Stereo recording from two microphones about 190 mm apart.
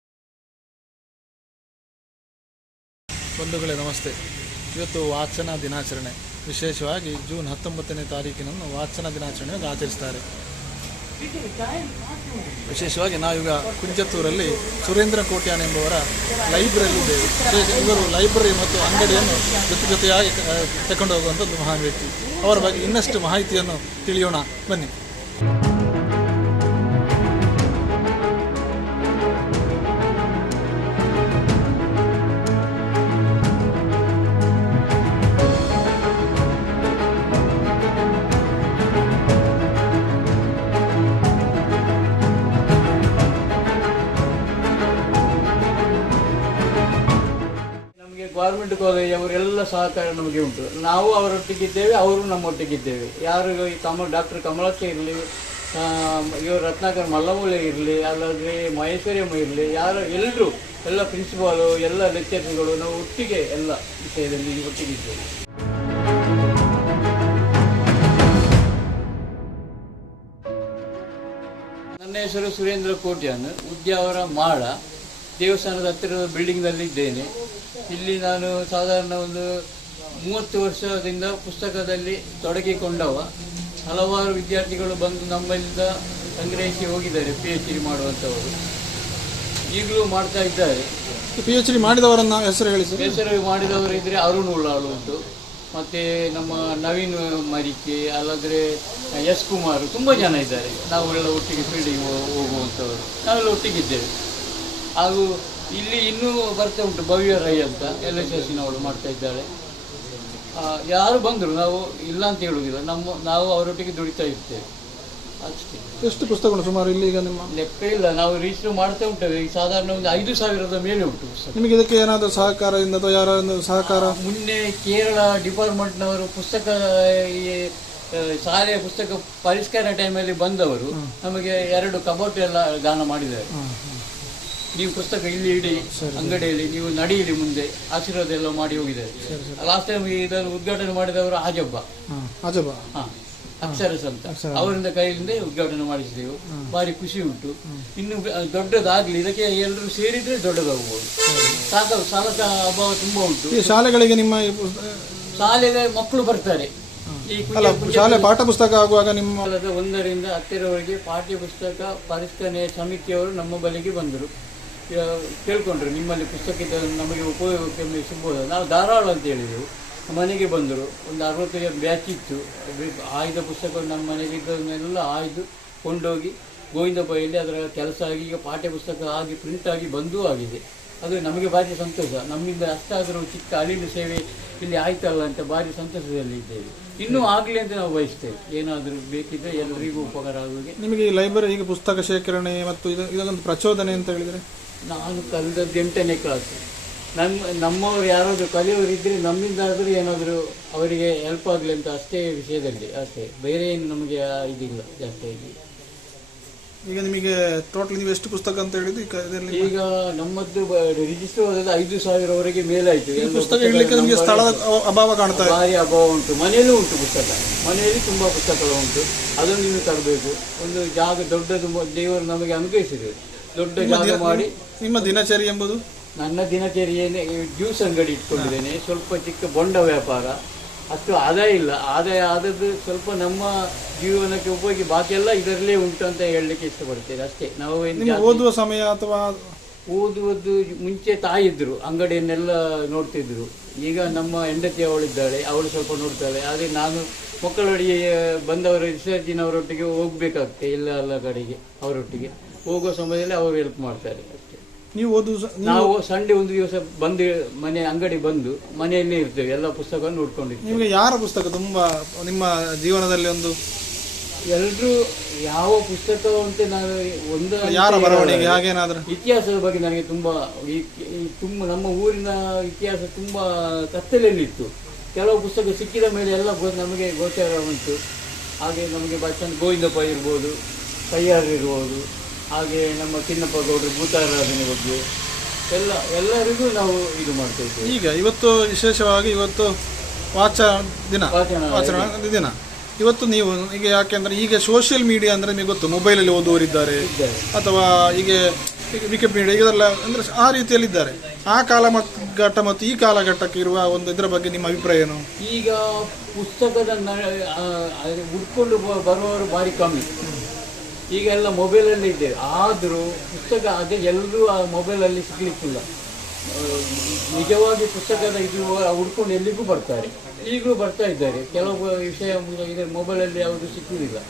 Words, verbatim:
ಬಂಧುಗಳೇ ನಮಸ್ತೆ. ಇವತ್ತು ವಾಚನ ದಿನಾಚರಣೆ, ವಿಶೇಷವಾಗಿ ಜೂನ್ ಹತ್ತೊಂಬತ್ತನೇ ತಾರೀಕಿನನ್ನು ವಾಚನ ದಿನಾಚರಣೆಯಾಗಿ ಆಚರಿಸ್ತಾರೆ. ವಿಶೇಷವಾಗಿ ನಾವೀಗ ಕುಂಜತ್ತೂರಲ್ಲಿ ಸುರೇಂದ್ರ ಕೋಟ್ಯಾನ್ ಎಂಬುವರ ಲೈಬ್ರರಿ ಇದ್ದೇವೆ. ಇವರು ಲೈಬ್ರರಿ ಮತ್ತು ಅಂಗಡಿಯನ್ನು ಜೊತೆ ಜೊತೆಯಾಗಿ ತಗೊಂಡು ಹೋಗುವಂಥದ್ದು ಮಹಾನ್ ವ್ಯಕ್ತಿ. ಅವರ ಬಗ್ಗೆ ಇನ್ನಷ್ಟು ಮಾಹಿತಿಯನ್ನು ತಿಳಿಯೋಣ ಬನ್ನಿ. ಗೌರ್ಮೆಂಟ್ ಕಾಲೇಜ್ ಅವರೆಲ್ಲ ಸಹಕಾರ ನಮಗೆ ಉಂಟು. ನಾವು ಅವರೊಟ್ಟಿಗಿದ್ದೇವೆ, ಅವರು ನಮ್ಮೊಟ್ಟಿಗಿದ್ದೇವೆ. ಯಾರು ಈ ಕಮ ಡಾಕ್ಟರ್ ಕಮಲಕ್ಕೆ ಇರಲಿ, ಇವರು ರತ್ನಾಕರ್ ಮಲ್ಲಮೂಲೆ ಇರಲಿ, ಅಲ್ಲದೆ ಮಹೇಶ್ವರಿಯಮ್ಮ ಇರಲಿ, ಯಾರು ಎಲ್ಲರೂ ಎಲ್ಲ ಪ್ರಿನ್ಸಿಪಾಲು ಎಲ್ಲ ಲೆಕ್ಚರ್ಸ್ಗಳು ನಾವು ಒಟ್ಟಿಗೆ ಎಲ್ಲ ವಿಷಯದಲ್ಲಿ ಒಟ್ಟಿಗಿದ್ದೇವೆ. ನನ್ನ ಹೆಸರು ಸುರೇಂದ್ರ ಕೋಟ್ಯಾನ್, ಉದ್ಯಾವರ ಮಾಡ ದೇವಸ್ಥಾನದ ಹತ್ತಿರದ ಬಿಲ್ಡಿಂಗ್ನಲ್ಲಿ ಇದ್ದೇನೆ. ಇಲ್ಲಿ ನಾನು ಸಾಧಾರಣ ಒಂದು ಮೂವತ್ತು ವರ್ಷದಿಂದ ಪುಸ್ತಕದಲ್ಲಿ ತೊಡಗಿಕೊಂಡವ. ಹಲವಾರು ವಿದ್ಯಾರ್ಥಿಗಳು ಬಂದು ನಮ್ಮಿಂದ ಸಂಗ್ರಹಿಸಿ ಹೋಗಿದ್ದಾರೆ, ಪಿ ಎಚ್ ಡಿ ಮಾಡುವಂಥವರು ಈಗಲೂ ಮಾಡ್ತಾ ಇದ್ದಾರೆ. ಪಿ ಎಚ್ ಡಿ ಮಾಡಿದವರನ್ನ ಹೆಸರು ಹೇಳಿ. ಹೆಸರು ಮಾಡಿದವರು ಇದ್ದರೆ ಅರುಣ್ ಉಳ್ಳಾಳು ಉಂಟು, ಮತ್ತು ನಮ್ಮ ನವೀನ್ ಮರಿಕೆ, ಅಲ್ಲದ್ರೆ ಎಸ್ ಕುಮಾರ್, ತುಂಬ ಜನ ಇದ್ದಾರೆ. ನಾವೆಲ್ಲ ಒಟ್ಟಿಗೆ ಫೀಲ್ಡಿಗೆ ಹೋಗುವಂಥವರು, ನಾವೆಲ್ಲ ಒಟ್ಟಿಗಿದ್ದೇವೆ. ಹಾಗೂ ಇಲ್ಲಿ ಇನ್ನೂ ಬರ್ತಾ ಉಂಟು ಭವ್ಯ ರೈ ಅಂತ, ಎಲ್ ಎಸ್ ಎಸ್ಸಿನವಳು ಮಾಡ್ತಾ ಇದ್ದಾಳೆ. ಯಾರು ಬಂದರು ನಾವು ಇಲ್ಲ ಅಂತ ಹೇಳುವುದಿಲ್ಲ, ನಮ್ಮ ನಾವು ಅವರೊಟ್ಟಿಗೆ ದುಡಿತಾ ಇರ್ತೇವೆ ಅಷ್ಟೇ. ಎಷ್ಟು ಪುಸ್ತಕಗಳು ಸುಮಾರು ಇಲ್ಲಿ ಈಗ ನಿಮ್ಮ ಲೆಕ್ಕ ಇಲ್ಲ, ನಾವು ರಿಜಿಸ್ಟರ್ ಮಾಡ್ತಾ ಉಂಟೇವೆ. ಈಗ ಸಾಧಾರಣ ಒಂದು ಐದು ಸಾವಿರದ ಮೇಲೆ ಉಂಟು ಪುಸ್ತಕ. ನಿಮಗೆ ಇದಕ್ಕೆ ಏನಾದರೂ ಸಹಕಾರದಿಂದ ಅಥವಾ ಯಾರಾದ್ರೂ ಸಹಕಾರ? ಮೊನ್ನೆ ಕೇರಳ ಡಿಪಾರ್ಟ್ಮೆಂಟ್ನವರು ಪುಸ್ತಕ ಈ ಶಾಲೆಯ ಪುಸ್ತಕ ಪರಿಷ್ಕರಣೆ ಟೈಮಲ್ಲಿ ಬಂದವರು ನಮಗೆ ಎರಡು ಕಬೋರ್ಡ್ ಎಲ್ಲ ದಾನ ಮಾಡಿದ್ದಾರೆ. ನೀವು ಪುಸ್ತಕ ಇಲ್ಲಿ ಇಡಿ, ಅಂಗಡಿಯಲ್ಲಿ ನೀವು ನಡೆಯಲಿ ಮುಂದೆ, ಆಶೀರ್ವಾದ ಎಲ್ಲ ಮಾಡಿ ಹೋಗಿದ್ದಾರೆ. ಲಾಸ್ಟ್ ಟೈಮ್ ಇದನ್ನು ಉದ್ಘಾಟನೆ ಮಾಡಿದವರು ಆಜಬ್ಬ ಆಜಬ್ಬ ಹಾ ಅಕ್ಷರಸ್ ಅಂತ, ಅವರಿಂದ ಕೈಯಿಂದ ಉದ್ಘಾಟನೆ ಮಾಡಿಸಿದೆವು. ಭಾರಿ ಖುಷಿ ಉಂಟು. ಇನ್ನು ದೊಡ್ಡದಾಗ್ಲಿ, ಇದಕ್ಕೆ ಎಲ್ಲರೂ ಸೇರಿದ್ರೆ ದೊಡ್ಡದಾಗಬಹುದು. ಸಾಕ ಸಾಲಕ ಅಭಾವ ತುಂಬಾ ಉಂಟು. ಶಾಲೆಗಳಿಗೆ ನಿಮ್ಮ ಶಾಲೆಗೆ ಮಕ್ಕಳು ಬರ್ತಾರೆ. ಶಾಲೆ ಪಾಠ ಪುಸ್ತಕ ಆಗುವಾಗ ನಿಮ್ಮ ಒಂದರಿಂದ ಹತ್ತಿರವರೆಗೆ ಪಾಠ್ಯ ಪುಸ್ತಕ ಪರಿಷ್ಕರಣೆ ಸಮಿತಿಯವರು ನಮ್ಮ ಬಳಿಗೆ ಬಂದರು, ಕೇಳ್ಕೊಂಡ್ರು ನಿಮ್ಮಲ್ಲಿ ಪುಸ್ತಕ ನಮಗೆ ಉಪಯೋಗಕ್ಕೆ ಸಿಗ್ಬೋದು. ನಾವು ಧಾರಾಳ ಅಂತ ಹೇಳಿದೆವು. ಮನೆಗೆ ಬಂದರು. ಒಂದು ಅರವತ್ತೈದು ಬ್ಯಾಚ್ ಇತ್ತು. ಆಯ್ದ ಪುಸ್ತಕಗಳು ನಮ್ಮ ಮನೆಗೆ ಇದ್ದನ್ನೆಲ್ಲ ಆಯ್ದು ಕೊಂಡೋಗಿ ಗೋವಿಂದಪ್ಪಯಲ್ಲಿ ಅದರ ಕೆಲಸ ಆಗಿ ಈಗ ಪಾಠ್ಯ ಪುಸ್ತಕ ಆಗಿ ಪ್ರಿಂಟಾಗಿ ಬಂದೂ ಆಗಿದೆ. ಅದು ನಮಗೆ ಭಾರಿ ಸಂತೋಷ. ನಮ್ಮಿಂದ ಅಷ್ಟಾದರೂ ಚಿಕ್ಕ ಅಳಿಲು ಸೇವೆ ಇಲ್ಲಿ ಆಯ್ತಲ್ಲ ಅಂತ ಭಾರಿ ಸಂತೋಷದಲ್ಲಿ ಇದ್ದೇವೆ. ಇನ್ನೂ ಆಗಲಿ ಅಂತ ನಾವು ಬಯಸ್ತೇವೆ. ಏನಾದರೂ ಬೇಕಿದ್ರೆ ಎಲ್ಲರಿಗೂ ಉಪಕಾರ ಆಗುವುದು. ನಿಮಗೆ ಈ ಲೈಬ್ರರಿ ಈಗ ಪುಸ್ತಕ ಶೇಖರಣೆ ಮತ್ತು ಇದು ಇದೊಂದು ಪ್ರಚೋದನೆ ಅಂತ ಹೇಳಿದರೆ, ನಾನು ಕಲಿತದ್ದು ಎಂಟನೇ ಕ್ಲಾಸು. ನಮ್ಮ ನಮ್ಮವರು ಯಾರಾದರೂ ಕಲಿಯೋರಿದ್ದರೆ ನಮ್ಮಿಂದಾದರೂ ಏನಾದರೂ ಅವರಿಗೆ ಹೆಲ್ಪ್ ಆಗಲಿ ಅಂತ ಅಷ್ಟೇ ವಿಷಯದಲ್ಲಿ ಅಷ್ಟೇ, ಬೇರೆ ಏನು ನಮಗೆ ಇದಿಲ್ಲ ಜಾಸ್ತಿಯಾಗಿ. ಈಗ ನಿಮಗೆ ಟೋಟಲ್ ನೀವು ಎಷ್ಟು ಪುಸ್ತಕ ಅಂತ ಹೇಳಿದ್ದು ಈಗ ನಮ್ಮದು ರಿಜಿಸ್ಟರ್ ಹೋದ ಐದು ಸಾವಿರವರೆಗೆ ಮೇಲಾಯಿತು. ಪುಸ್ತಕ ಇಡಲಿಕ್ಕೆ ನಿಮಗೆ ಸ್ಥಳದ ಅಭಾವ ಕಾಣ್ತಾ ಇದೆ. ಭಾರಿ ಅಭಾವ ಉಂಟು. ಮನೆಯಲ್ಲೂ ಉಂಟು ಪುಸ್ತಕ, ಮನೆಯಲ್ಲಿ ತುಂಬ ಪುಸ್ತಕಗಳು ಉಂಟು. ಅದನ್ನು ನೀವು ತರಬೇಕು. ಒಂದು ಜಾಗ ದೊಡ್ಡದು ದೇವರು ನಮಗೆ ಅನುಗ್ರಹಿಸಿದೆ. ದೊಡ್ಡ ಜಾಗ ಮಾಡಿ. ನಿಮ್ಮ ದಿನಚರಿ ಎಂಬುದು? ನನ್ನ ದಿನಚರಿ ಏನೇ, ಜ್ಯೂಸ್ ಅಂಗಡಿ ಇಟ್ಕೊಂಡಿದ್ದೇನೆ. ಸ್ವಲ್ಪ ಚಿಕ್ಕ ಬೊಂಡ ವ್ಯಾಪಾರ. ಅಷ್ಟು ಆದಾಯ ಇಲ್ಲ. ಆದಾಯ ಆದದ್ದು ಸ್ವಲ್ಪ ನಮ್ಮ ಜೀವನಕ್ಕೆ ಉಪಯೋಗಿ, ಬಾಕಿ ಎಲ್ಲ ಇದರಲ್ಲೇ ಉಂಟು ಅಂತ ಹೇಳಲಿಕ್ಕೆ ಇಷ್ಟಪಡ್ತೇನೆ ಅಷ್ಟೇ. ನಾವು ಓದುವ ಸಮಯ ಅಥವಾ ಓದುವುದು ಮುಂಚೆ ತಾಯಿ ಇದ್ದರು, ಅಂಗಡಿಯನ್ನೆಲ್ಲ ನೋಡ್ತಿದ್ರು. ಈಗ ನಮ್ಮ ಹೆಂಡತಿ ಅವಳಿದ್ದಾಳೆ, ಅವಳು ಸ್ವಲ್ಪ ನೋಡ್ತಾಳೆ. ಆದರೆ ನಾನು ಮಕ್ಕಳೊಟ್ಟಿಗೆ ಬಂದವರ ರಿಸರ್ಚಿನವರೊಟ್ಟಿಗೆ ಹೋಗ್ಬೇಕಾಗ್ತದೆ. ಎಲ್ಲ ಎಲ್ಲ ಕಡೆಗೆ ಅವರೊಟ್ಟಿಗೆ ಹೋಗುವ ಸಮಯದಲ್ಲಿ ಅವರು ಹೆಲ್ಪ್ ಮಾಡ್ತಾರೆ ಅಷ್ಟೇ. ನೀವು ಓದು ನಾವು ಸಂಡೇ ಒಂದು ದಿವಸ ಬಂದು ಮನೆ ಅಂಗಡಿ ಬಂದು ಮನೆಯಲ್ಲೇ ಇರ್ತೇವೆ. ಎಲ್ಲ ಪುಸ್ತಕ ನೋಡ್ಕೊಂಡಿರ್ತೀವಿ. ನಿಮಗೆ ಯಾರ ಪುಸ್ತಕ ತುಂಬಾ ನಿಮ್ಮ ಜೀವನದಲ್ಲಿ ಒಂದು ಎಲ್ಲರೂ ಯಾವ ಪುಸ್ತಕ ಅಂತ ನಾನು ಒಂದು ಯಾರ ಬರವಣಿಗೆ ಹಾಗೇನಾದ್ರೂ ಇತಿಹಾಸದ ಬಗ್ಗೆ ನನಗೆ ತುಂಬಾ ತುಂಬ ನಮ್ಮ ಊರಿನ ಇತಿಹಾಸ ತುಂಬಾ ಕತ್ತಲೆಯಲ್ಲಿತ್ತು. ಕೆಲವು ಪುಸ್ತಕ ಸಿಕ್ಕಿದ ಮೇಲೆ ಎಲ್ಲ ನಮಗೆ ಗೋಚರ ಉಂಟು. ಹಾಗೆ ನಮಗೆ ಬಚ್ಚನ್ ಗೋವಿಂದಪ್ಪ ಇರ್ಬೋದು, ಕೈಯಾರ್ ಇರ್ಬೋದು, ಹಾಗೆ ನಮ್ಮ ಚಿನ್ನಪ್ಪ ಗೌಡರು ಭೂತಾರಾಧನೆ ಬಗ್ಗೆ ಎಲ್ಲ ಎಲ್ಲರಿಗೂ ನಾವು ಇದು ಮಾಡ್ತಾ ಇದ್ದೇವೆ. ಈಗ ಇವತ್ತು ವಿಶೇಷವಾಗಿ ಇವತ್ತು ವಾಚನ ದಿನ ವಾಚನ ದಿನ ಇವತ್ತು ನೀವು ಈಗ ಯಾಕೆಂದರೆ ಈಗ ಸೋಷಿಯಲ್ ಮೀಡಿಯಾ ಅಂದರೆ ನಿಮಗೆ ಗೊತ್ತು, ಮೊಬೈಲಲ್ಲಿ ಓದುವರಿದ್ದಾರೆ ಅಥವಾ ಈಗ ವಿಕಿಪೀಡಿಯಾ ಇದೆಲ್ಲ ಅಂದರೆ ಆ ರೀತಿಯಲ್ಲಿ ಇದ್ದಾರೆ. ಆ ಕಾಲಘಟ್ಟ ಮತ್ತು ಈ ಕಾಲಘಟ್ಟಕ್ಕೆ ಇರುವ ಒಂದು ಇದರ ಬಗ್ಗೆ ನಿಮ್ಮ ಅಭಿಪ್ರಾಯ ಏನು? ಈಗ ಪುಸ್ತಕದ ಹುಡ್ಕೊಂಡು ಬರುವವರು ಭಾರಿ ಕಮ್ಮಿ. ಈಗ ಎಲ್ಲ ಮೊಬೈಲಲ್ಲಿ ಇದೆ. ಆದರೂ ಪುಸ್ತಕ ಅದೇ ಎಲ್ಲರೂ ಆ ಮೊಬೈಲಲ್ಲಿ ಸಿಗಲಿಕ್ಕಿಲ್ಲ. ನಿಜವಾಗಿ ಪುಸ್ತಕದ ಇದು ಹುಡ್ಕೊಂಡು ಎಲ್ಲಿಗೂ ಬರ್ತಾರೆ, ಈಗಲೂ ಬರ್ತಾ ಇದ್ದಾರೆ. ಕೆಲವು ವಿಷಯ ಇದೆ ಮೊಬೈಲಲ್ಲಿ ಯಾವುದು ಸಿಕ್ಕುವುದಿಲ್ಲ.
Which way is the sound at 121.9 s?
15° left (ahead or behind).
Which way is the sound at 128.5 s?
Centre (ahead or behind).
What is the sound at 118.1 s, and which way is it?
Speech, centre (ahead or behind).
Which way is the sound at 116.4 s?
5° right (ahead or behind).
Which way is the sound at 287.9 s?
Centre (ahead or behind).